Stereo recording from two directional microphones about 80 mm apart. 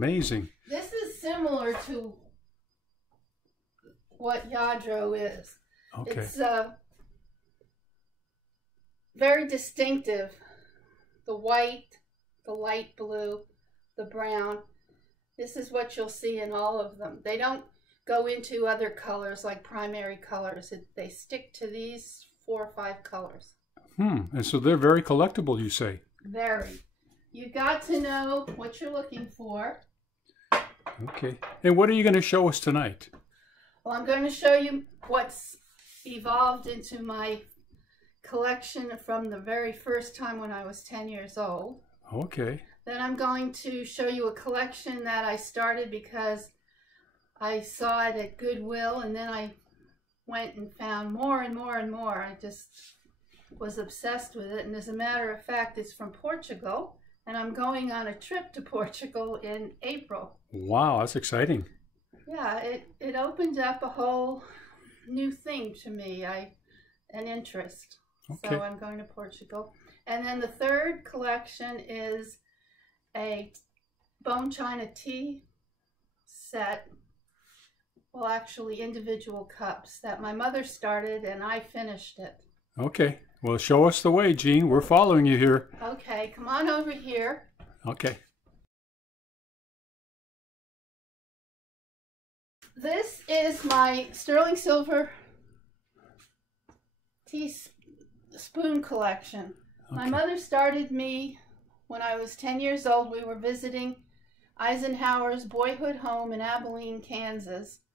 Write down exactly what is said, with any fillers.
Amazing. This is similar to what Lladró is. Okay. It's uh, very distinctive. The white, the light blue, the brown. This is what you'll see in all of them. They don't go into other colors like primary colors. It, they stick to these four or five colors. Hmm. And so they're very collectible, you say? Very. You got to know what you're looking for. Okay. And what are you going to show us tonight? Well, I'm going to show you what's evolved into my collection from the very first time when I was ten years old. Okay. Then I'm going to show you a collection that I started because I saw it at Goodwill, and then I went and found more and more and more. I just was obsessed with it, and as a matter of fact, it's from Portugal, and I'm going on a trip to Portugal in April. Wow, that's exciting. Yeah, it, it opened up a whole new thing to me, I an interest. Okay. So I'm going to Portugal. And then the third collection is a bone china tea set, well, actually individual cups that my mother started and I finished it. Okay. Well, show us the way, Jean. We're following you here. Okay. Come on over here. Okay. This is my sterling silver teaspoon collection. Okay. My mother started me when I was ten years old. We were visiting Eisenhower's boyhood home in Abilene, Kansas.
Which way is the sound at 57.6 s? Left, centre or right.
Centre.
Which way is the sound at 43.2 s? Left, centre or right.
Centre.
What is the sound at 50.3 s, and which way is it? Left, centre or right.
Speech, centre.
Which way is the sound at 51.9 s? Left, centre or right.
Centre.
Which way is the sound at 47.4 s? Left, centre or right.
Centre.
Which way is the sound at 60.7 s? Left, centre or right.
Left.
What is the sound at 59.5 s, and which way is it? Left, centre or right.
Speech, centre.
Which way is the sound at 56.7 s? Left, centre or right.
Centre.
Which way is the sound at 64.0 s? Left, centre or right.
Centre.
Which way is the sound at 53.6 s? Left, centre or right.
Centre.